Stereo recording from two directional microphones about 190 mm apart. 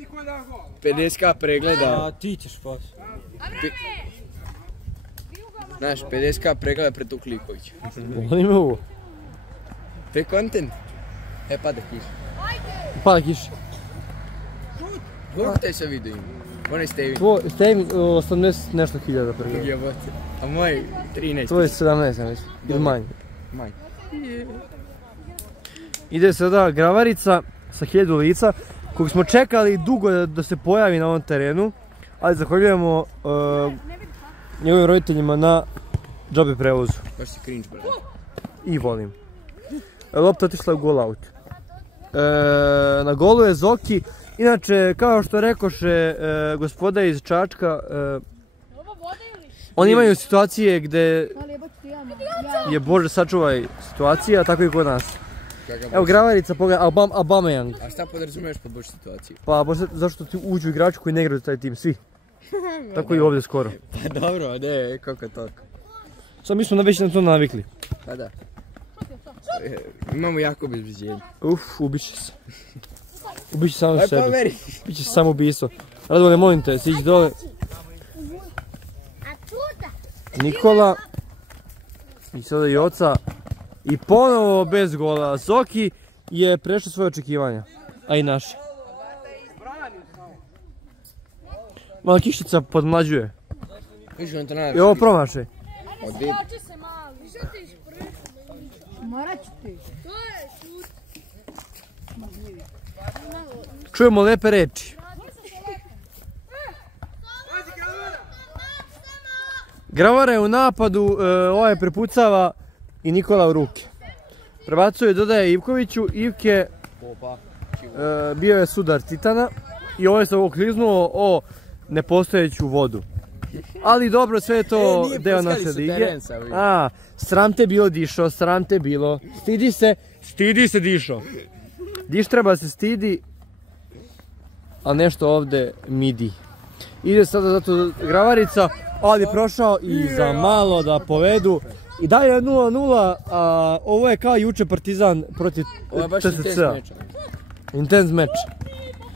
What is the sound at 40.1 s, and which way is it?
Speech, 15° left (ahead or behind).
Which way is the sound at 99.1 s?
40° right (ahead or behind).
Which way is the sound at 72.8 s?
15° right (ahead or behind).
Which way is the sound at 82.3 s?
15° left (ahead or behind).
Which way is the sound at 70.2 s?
50° left (ahead or behind).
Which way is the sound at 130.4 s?
40° left (ahead or behind).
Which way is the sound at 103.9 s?
5° right (ahead or behind).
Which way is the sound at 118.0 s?
15° left (ahead or behind).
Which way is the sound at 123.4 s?
5° left (ahead or behind).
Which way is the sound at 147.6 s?
20° left (ahead or behind).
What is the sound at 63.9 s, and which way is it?
Speech, 45° left (ahead or behind).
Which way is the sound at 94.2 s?
50° left (ahead or behind).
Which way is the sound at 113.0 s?
20° right (ahead or behind).